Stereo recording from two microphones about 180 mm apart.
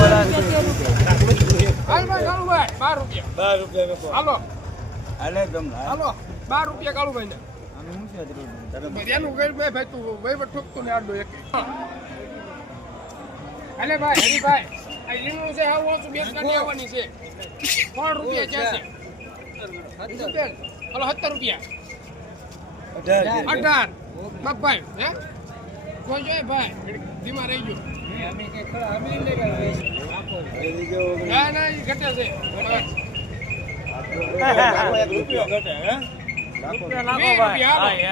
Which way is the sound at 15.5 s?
45° right (ahead or behind).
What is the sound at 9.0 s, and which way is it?
A man's voice, 50° right (ahead or behind).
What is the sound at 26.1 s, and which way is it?
Speech, 45° right (ahead or behind).